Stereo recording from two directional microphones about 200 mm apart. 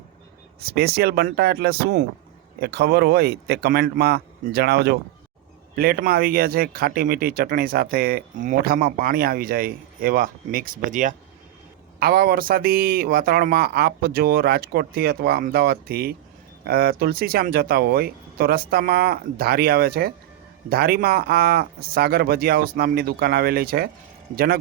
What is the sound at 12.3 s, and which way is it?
Speech, 45° right (ahead or behind).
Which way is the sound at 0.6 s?
50° right (ahead or behind).